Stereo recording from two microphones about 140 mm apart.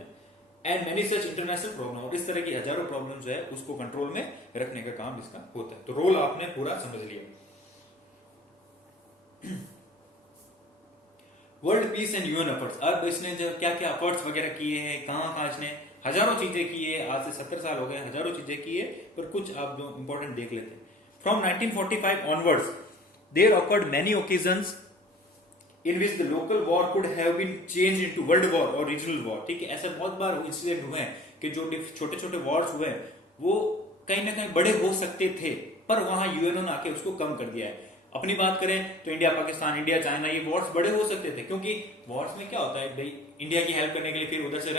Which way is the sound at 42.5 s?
65° left (ahead or behind).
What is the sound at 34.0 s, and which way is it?
A man's voice, 65° left (ahead or behind).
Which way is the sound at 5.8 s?
55° left (ahead or behind).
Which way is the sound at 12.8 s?
60° left (ahead or behind).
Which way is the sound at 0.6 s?
50° left (ahead or behind).